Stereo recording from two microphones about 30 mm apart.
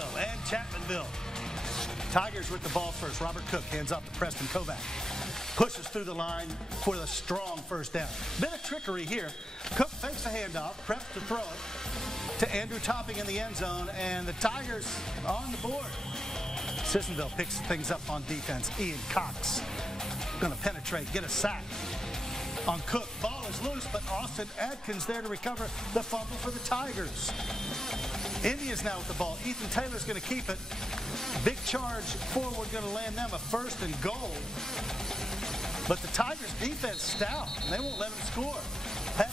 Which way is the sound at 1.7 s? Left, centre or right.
Left.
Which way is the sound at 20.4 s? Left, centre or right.
Centre.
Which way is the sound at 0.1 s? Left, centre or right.
Left.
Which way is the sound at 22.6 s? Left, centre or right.
Left.